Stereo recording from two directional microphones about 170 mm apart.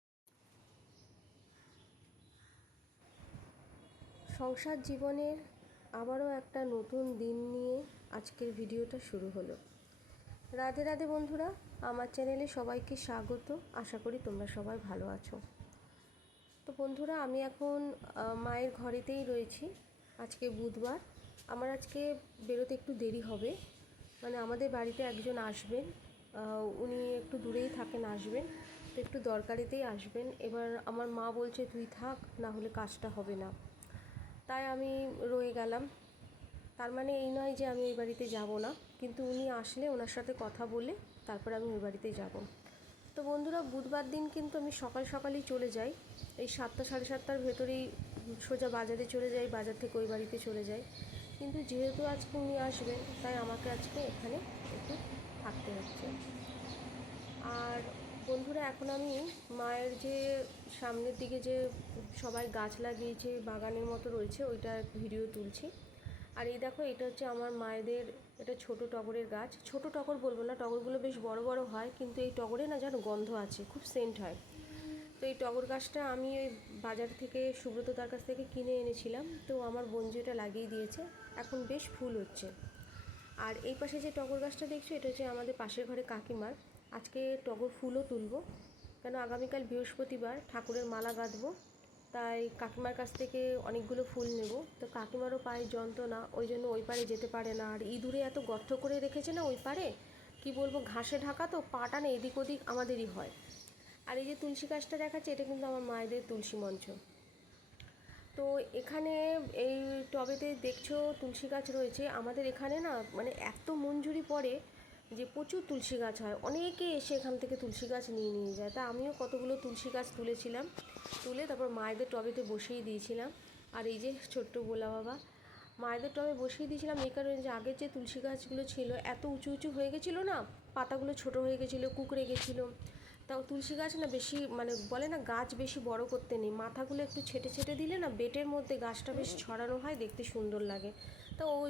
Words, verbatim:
সংসার জীবনের আবারও একটা নতুন দিন নিয়ে আজকের ভিডিওটা শুরু হলো। রাধে রাধে বন্ধুরা, আমার চ্যানেলে সবাইকে স্বাগত। আশা করি তোমরা সবাই ভালো আছো। তো বন্ধুরা, আমি এখন মায়ের ঘরেতেই রয়েছি। আজকে বুধবার, আমার আজকে বেরোতে একটু দেরি হবে। মানে আমাদের বাড়িতে একজন আসবেন, উনি একটু দূরেই থাকেন, আসবেন তো একটু দরকারিতেই আসবেন। এবার আমার মা বলছে তুই থাক, না হলে কাজটা হবে না। তাই আমি রয়ে গেলাম। তার মানে এই নয় যে আমি ওই বাড়িতে যাব না, কিন্তু উনি আসলে ওনার সাথে কথা বলে তারপর আমি ওই বাড়িতে যাব। তো বন্ধুরা, বুধবার দিন কিন্তু আমি সকাল সকালেই চলে যাই। এই সাতটা সাড়ে সাতটার ভেতরেই সোজা বাজারে চলে যাই, বাজার থেকে ওই বাড়িতে চলে যাই। কিন্তু যেহেতু আজকে উনি আসবেন, তাই আমাকে আজকে এখানে একটু থাকতে হচ্ছে। আর বন্ধুরা, এখন আমি মায়ের যে সামনের দিকে যে সবাই গাছ লাগিয়েছে, বাগানের মতো রয়েছে, ওইটা ভিডিও তুলছি। আর এই দেখো, এটা হচ্ছে আমার মায়েদের, এটা ছোট টগরের গাছ। ছোট টগর বলবো না, টগরগুলো বেশ বড় বড় হয়, কিন্তু এই টগরে না যেন গন্ধ আছে, খুব সেন্ট হয়। তো এই টগর গাছটা আমি ওই বাজার থেকে সুব্রত তার কাছ থেকে কিনে এনেছিলাম। তো আমার বঞ্জি এটা লাগিয়ে দিয়েছে, এখন বেশ ফুল হচ্ছে। আর এই পাশে যে টগর গাছটা দেখছো, এটা হচ্ছে আমাদের পাশের ঘরে কাকিমার। আজকে টগর ফুলও তুলব, কেন আগামীকাল বৃহস্পতিবার, ঠাকুরের মালা গাঁথবো। তাই কাকিমার কাছ থেকে অনেকগুলো ফুল নেব। তো কাকিমারও পায়ে যন্ত্রণা, ওই জন্য ওই পারে যেতে পারে না। আর ইঁদুরে এত গর্ত করে রেখেছে না ওই পারে, কি বলবো, ঘাসে ঢাকা, তো পাটা না এদিক ওদিক আমাদেরই হয়। আর এই যে তুলসী গাছটা দেখাচ্ছে, এটা কিন্তু আমার মায়েদের তুলসী মঞ্চ। তো এখানে এই টবেতে দেখছো তুলসী গাছ রয়েছে। আমাদের এখানে না মানে এত মঞ্জুরি পড়ে যে প্রচুর তুলসী গাছ হয়, অনেকে এসে এখান থেকে তুলসী গাছ নিয়ে নিয়ে যায়। তা আমিও কতগুলো তুলসী গাছ তুলেছিলাম, তুলে তারপর মায়েদের টবেতে বসিয়ে দিয়েছিলাম। আর এই যে ছোট্ট ভোলা বাবা, মায়েদের টবে বসিয়ে দিয়েছিলাম এই কারণে যে আগের যে তুলসী গাছগুলো ছিল এত উঁচু উঁচু হয়ে গেছিলো না, পাতাগুলো ছোট হয়ে গেছিলো, কুকড়ে গেছিলো। তাও তুলসী গাছ না বেশি, মানে বলে না গাছ বেশি বড় করতে নেই, মাথাগুলো একটু ছেটে ছেটে দিলে না বেটের মধ্যে গাছটা বেশ ছড়ানো হয়, দেখতে সুন্দর লাগে। তো ওই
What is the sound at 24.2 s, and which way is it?
A woman's voice, 15° left (ahead or behind).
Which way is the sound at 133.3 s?
5° left (ahead or behind).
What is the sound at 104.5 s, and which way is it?
A woman's voice, 5° left (ahead or behind).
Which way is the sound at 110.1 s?
Centre (ahead or behind).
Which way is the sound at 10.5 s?
15° left (ahead or behind).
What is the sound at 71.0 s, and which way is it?
A woman's voice, 5° left (ahead or behind).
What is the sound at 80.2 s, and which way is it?
A woman's voice, 15° left (ahead or behind).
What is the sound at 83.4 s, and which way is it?
A woman's voice, 10° left (ahead or behind).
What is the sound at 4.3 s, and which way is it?
A woman's voice, 20° left (ahead or behind).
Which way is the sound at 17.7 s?
5° left (ahead or behind).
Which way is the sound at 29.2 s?
20° left (ahead or behind).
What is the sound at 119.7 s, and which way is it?
A woman's voice, 5° left (ahead or behind).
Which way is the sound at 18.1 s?
15° left (ahead or behind).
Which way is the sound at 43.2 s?
10° left (ahead or behind).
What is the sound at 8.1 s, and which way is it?
A woman's voice, 20° left (ahead or behind).